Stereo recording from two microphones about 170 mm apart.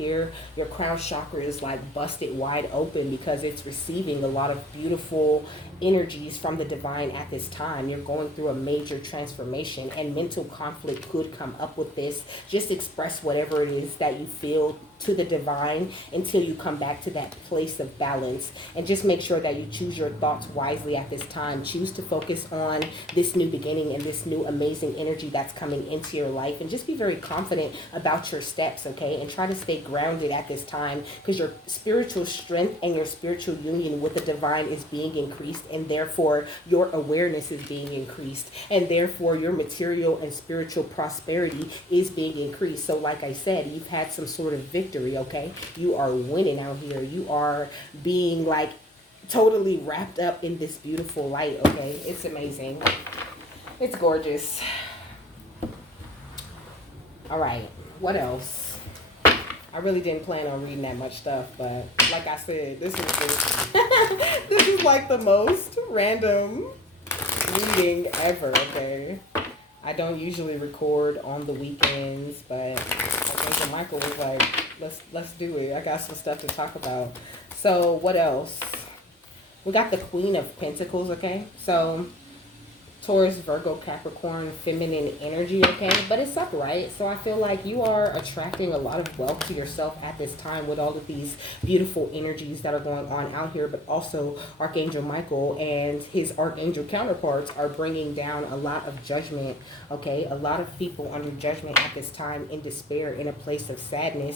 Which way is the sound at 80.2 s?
30° left (ahead or behind).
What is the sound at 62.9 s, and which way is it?
Speech, 5° left (ahead or behind).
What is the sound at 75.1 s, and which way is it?
Speech, 35° left (ahead or behind).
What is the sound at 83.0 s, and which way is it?
Speech, 30° left (ahead or behind).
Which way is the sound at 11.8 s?
25° left (ahead or behind).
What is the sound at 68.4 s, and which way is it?
Speech, 35° left (ahead or behind).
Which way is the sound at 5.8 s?
30° left (ahead or behind).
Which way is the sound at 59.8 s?
35° left (ahead or behind).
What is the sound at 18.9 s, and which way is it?
Speech, 30° left (ahead or behind).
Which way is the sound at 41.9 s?
25° left (ahead or behind).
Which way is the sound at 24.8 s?
25° left (ahead or behind).